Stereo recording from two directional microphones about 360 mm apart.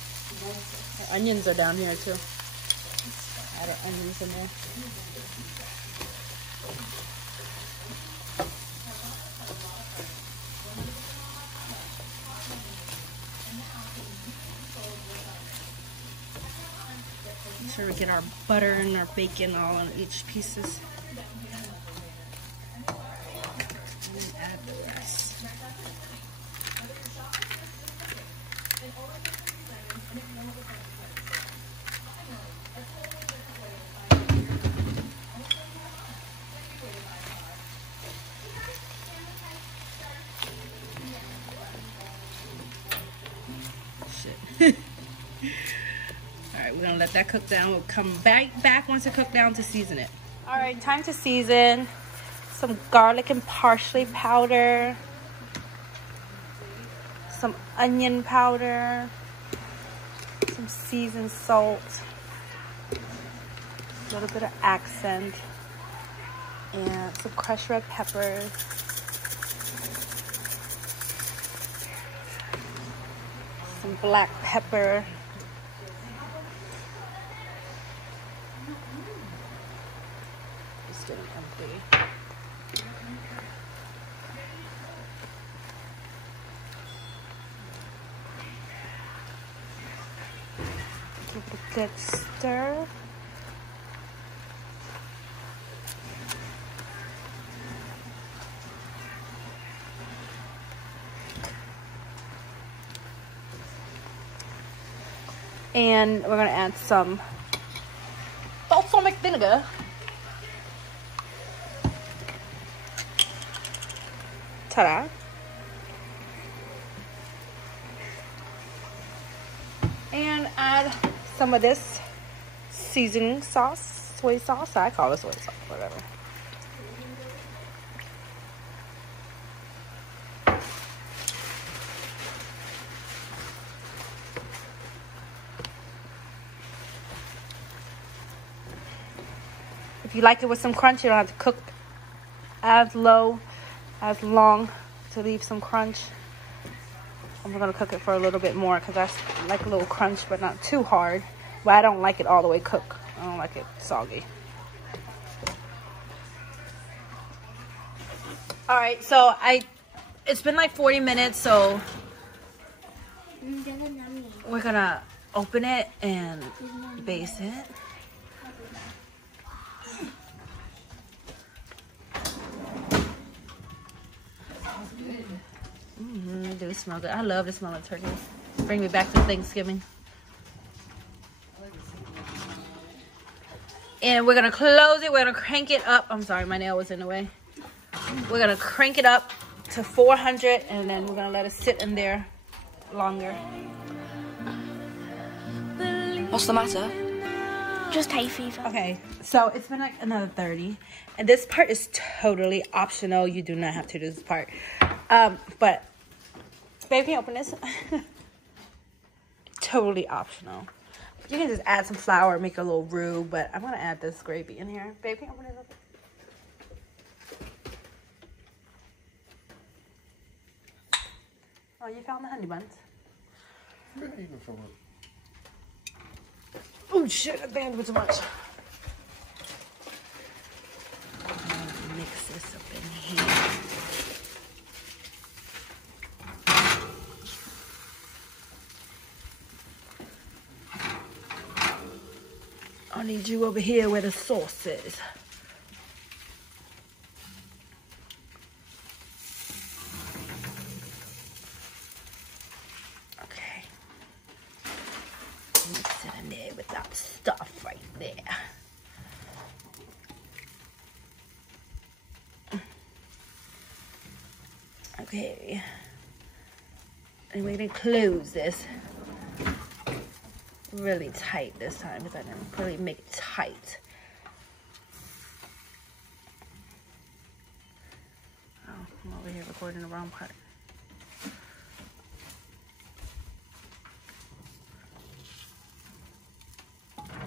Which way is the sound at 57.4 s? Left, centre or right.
Centre.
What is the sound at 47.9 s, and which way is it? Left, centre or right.
A woman's voice, right.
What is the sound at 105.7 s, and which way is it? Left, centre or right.
A woman's voice, centre.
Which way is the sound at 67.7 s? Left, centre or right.
Centre.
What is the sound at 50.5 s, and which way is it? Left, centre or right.
A woman's voice, centre.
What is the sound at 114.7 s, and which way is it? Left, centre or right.
Speech, centre.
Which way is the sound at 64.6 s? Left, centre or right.
Centre.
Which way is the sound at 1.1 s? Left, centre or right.
Centre.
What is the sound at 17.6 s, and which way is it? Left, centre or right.
Speech, centre.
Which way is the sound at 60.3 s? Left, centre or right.
Right.